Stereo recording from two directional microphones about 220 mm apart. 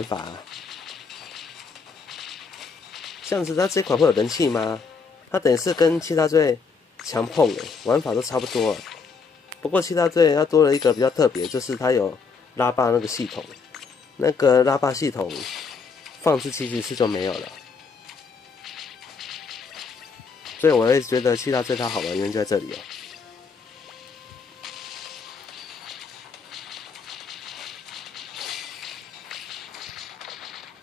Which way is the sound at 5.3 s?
15° left (ahead or behind).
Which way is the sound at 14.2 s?
15° left (ahead or behind).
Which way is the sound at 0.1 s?
20° left (ahead or behind).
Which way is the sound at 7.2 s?
Centre (ahead or behind).